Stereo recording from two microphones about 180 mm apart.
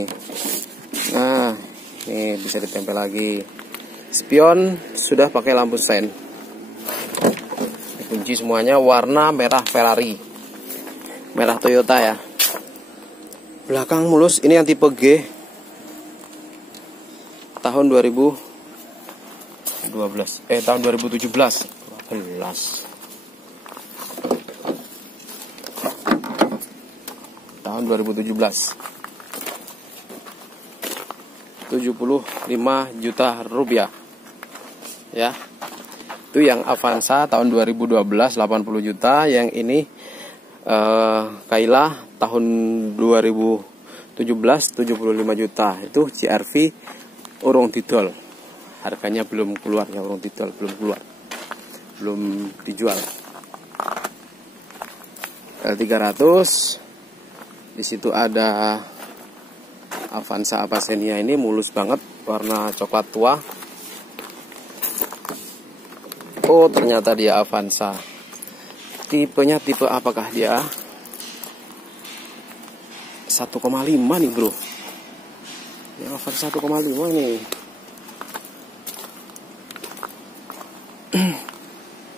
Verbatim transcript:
Nah, ini bisa ditempel lagi. Spion sudah pakai lampu sen. Dikunci semuanya, warna merah Ferrari, merah Toyota ya. Belakang mulus, ini yang tipe G tahun dua ribu dua belas eh tahun dua ribu tujuh belas. dua belas tahun dua ribu tujuh belas. tujuh puluh lima juta rupiah ya. Itu yang Avanza tahun dua ribu dua belas delapan puluh juta. Yang ini uh, Kayla tahun dua ribu tujuh belas tujuh puluh lima juta. Itu C R V urung didol. Harganya belum keluar ya, urung didol, belum keluar. Belum dijual. L tiga ratus. Di situ ada Avanza Apasenia, ini mulus banget, warna coklat tua. Oh, ternyata dia Avanza. Tipenya tipe apakah dia? satu koma lima nih, bro. Ya, Avanza satu koma lima nih.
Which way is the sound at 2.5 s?
15° right (ahead or behind).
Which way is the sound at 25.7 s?
20° right (ahead or behind).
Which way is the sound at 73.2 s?
5° right (ahead or behind).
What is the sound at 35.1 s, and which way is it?
Bird, 5° right (ahead or behind).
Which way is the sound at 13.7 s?
Centre (ahead or behind).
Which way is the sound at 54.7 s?
15° right (ahead or behind).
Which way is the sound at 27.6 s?
20° right (ahead or behind).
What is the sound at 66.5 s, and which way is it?
Speech, 15° right (ahead or behind).